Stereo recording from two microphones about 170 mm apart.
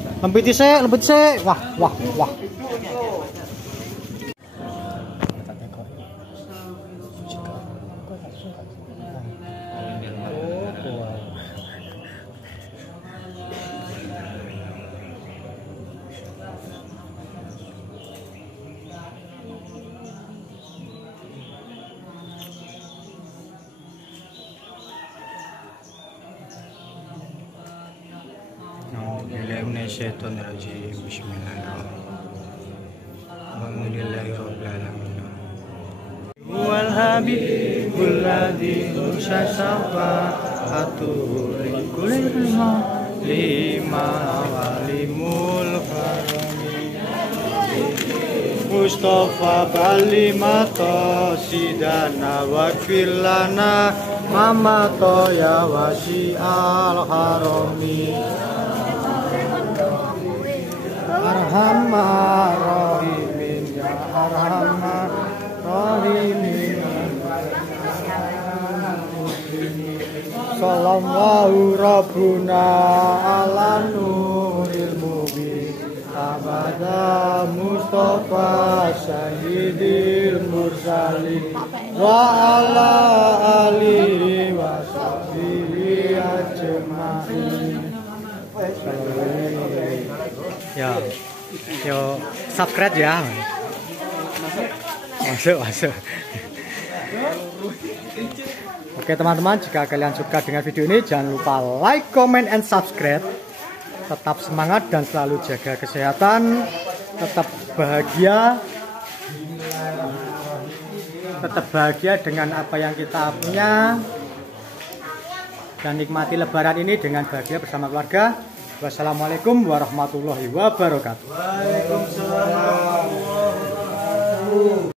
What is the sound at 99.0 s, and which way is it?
Speech, 15° right (ahead or behind).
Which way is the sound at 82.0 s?
25° right (ahead or behind).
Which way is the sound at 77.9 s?
15° right (ahead or behind).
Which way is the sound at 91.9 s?
5° right (ahead or behind).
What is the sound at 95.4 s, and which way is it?
Speech, 5° right (ahead or behind).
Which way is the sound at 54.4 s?
15° right (ahead or behind).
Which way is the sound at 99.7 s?
10° right (ahead or behind).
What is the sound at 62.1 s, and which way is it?
Speech, 10° right (ahead or behind).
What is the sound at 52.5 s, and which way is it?
Mantra, centre (ahead or behind).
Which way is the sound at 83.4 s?
40° right (ahead or behind).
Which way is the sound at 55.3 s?
25° right (ahead or behind).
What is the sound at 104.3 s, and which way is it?
Speech, 5° right (ahead or behind).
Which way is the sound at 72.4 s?
15° right (ahead or behind).